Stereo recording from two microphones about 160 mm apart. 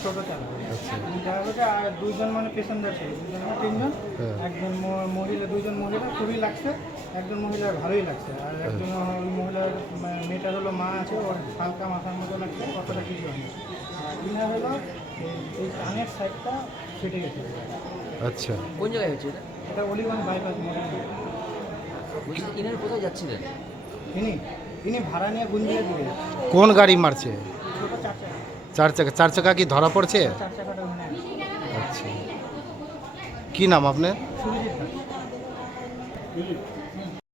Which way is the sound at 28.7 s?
5° left (ahead or behind).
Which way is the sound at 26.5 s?
5° left (ahead or behind).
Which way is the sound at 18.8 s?
25° left (ahead or behind).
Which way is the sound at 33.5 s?
5° left (ahead or behind).